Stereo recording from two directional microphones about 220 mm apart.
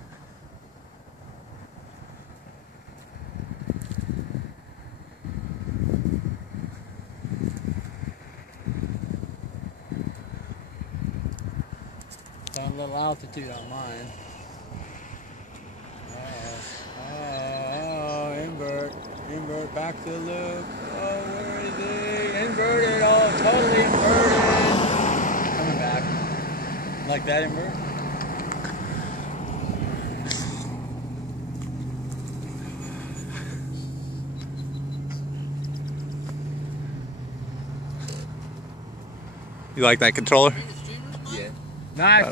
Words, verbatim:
Got a little altitude on mine. Uh-oh. Oh, invert. Invert back to the loop. Oh, where is he? Inverted. Oh, totally inverted. Coming back. Like that invert? You like that controller? Yeah. Nice.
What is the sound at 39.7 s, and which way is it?
Speech, 5° left (ahead or behind).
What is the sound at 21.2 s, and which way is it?
Vehicle, 50° right (ahead or behind).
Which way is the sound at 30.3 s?
15° left (ahead or behind).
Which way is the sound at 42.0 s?
50° left (ahead or behind).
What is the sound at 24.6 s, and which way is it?
Vehicle, 25° left (ahead or behind).